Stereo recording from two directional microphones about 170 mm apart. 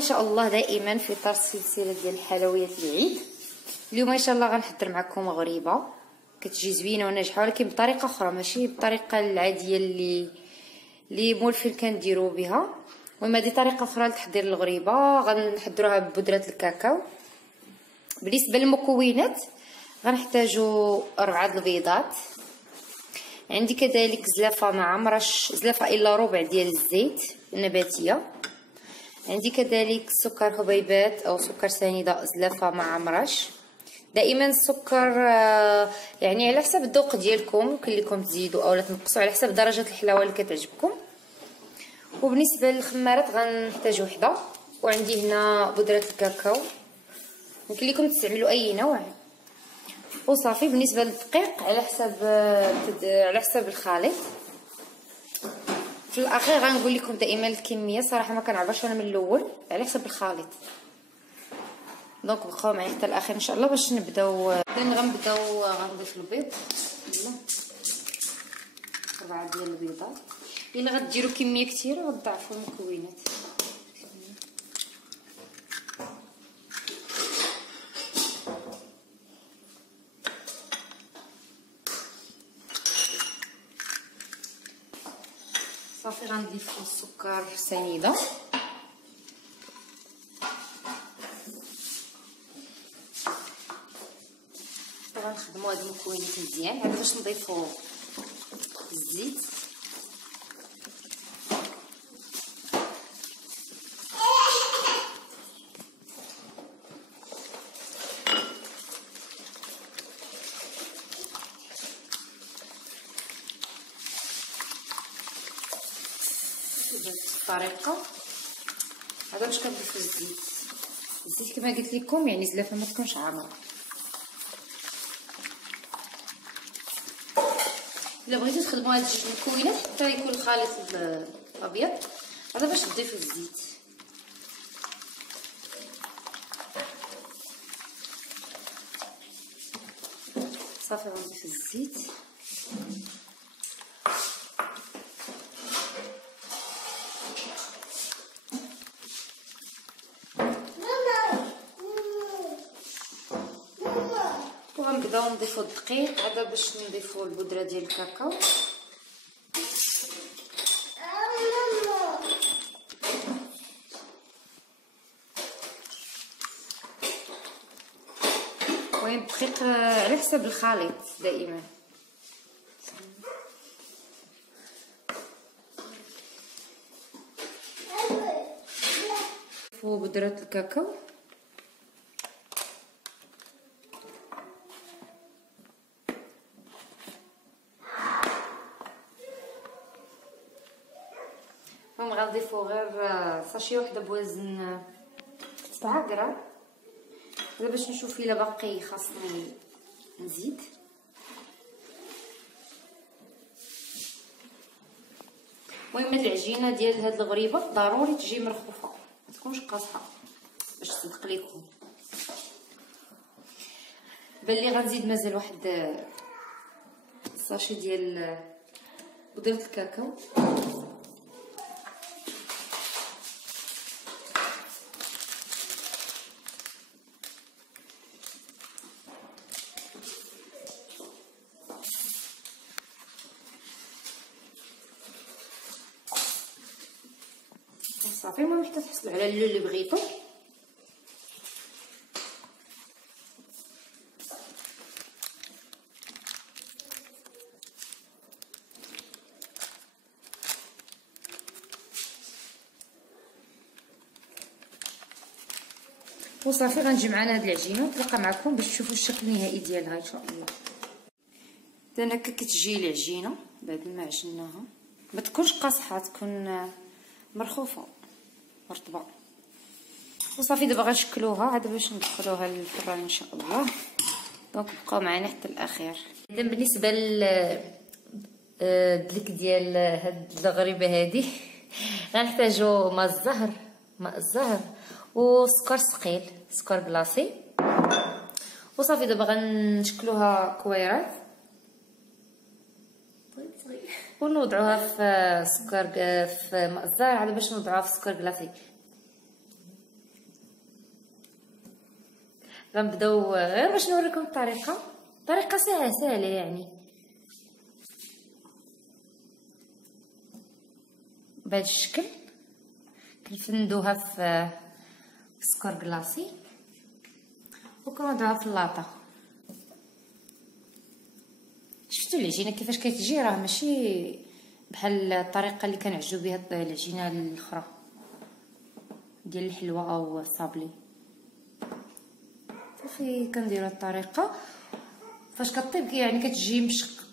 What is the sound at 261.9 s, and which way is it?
A woman's voice, centre (ahead or behind).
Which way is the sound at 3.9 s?
5° left (ahead or behind).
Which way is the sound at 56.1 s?
Centre (ahead or behind).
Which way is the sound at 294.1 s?
Centre (ahead or behind).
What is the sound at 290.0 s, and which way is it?
A woman's voice, 10° left (ahead or behind).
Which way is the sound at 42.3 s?
Centre (ahead or behind).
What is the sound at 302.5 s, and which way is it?
A woman's voice, centre (ahead or behind).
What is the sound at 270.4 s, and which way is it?
A woman's voice, centre (ahead or behind).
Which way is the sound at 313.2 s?
5° left (ahead or behind).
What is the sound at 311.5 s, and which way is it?
A woman's voice, 10° left (ahead or behind).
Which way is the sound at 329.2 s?
5° left (ahead or behind).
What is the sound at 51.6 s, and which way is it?
A woman's voice, 20° left (ahead or behind).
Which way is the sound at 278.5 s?
Centre (ahead or behind).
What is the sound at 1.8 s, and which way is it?
Speech, 15° left (ahead or behind).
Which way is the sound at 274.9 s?
5° right (ahead or behind).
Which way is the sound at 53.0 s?
5° left (ahead or behind).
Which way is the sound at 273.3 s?
10° left (ahead or behind).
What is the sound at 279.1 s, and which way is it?
A woman's voice, 10° left (ahead or behind).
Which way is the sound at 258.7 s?
70° right (ahead or behind).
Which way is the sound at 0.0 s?
Centre (ahead or behind).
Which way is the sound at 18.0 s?
Centre (ahead or behind).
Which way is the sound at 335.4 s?
5° left (ahead or behind).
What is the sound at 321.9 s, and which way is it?
A woman's voice, centre (ahead or behind).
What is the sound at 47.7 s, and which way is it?
A woman's voice, centre (ahead or behind).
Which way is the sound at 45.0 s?
5° right (ahead or behind).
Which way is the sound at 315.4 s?
Centre (ahead or behind).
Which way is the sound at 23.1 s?
Centre (ahead or behind).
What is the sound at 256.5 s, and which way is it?
Speech, 70° right (ahead or behind).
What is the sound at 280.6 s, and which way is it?
A woman's voice, centre (ahead or behind).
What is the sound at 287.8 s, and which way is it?
Clink, centre (ahead or behind).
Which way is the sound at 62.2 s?
Centre (ahead or behind).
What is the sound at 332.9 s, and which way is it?
A woman's voice, centre (ahead or behind).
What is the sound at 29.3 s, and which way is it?
A woman's voice, centre (ahead or behind).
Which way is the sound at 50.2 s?
Centre (ahead or behind).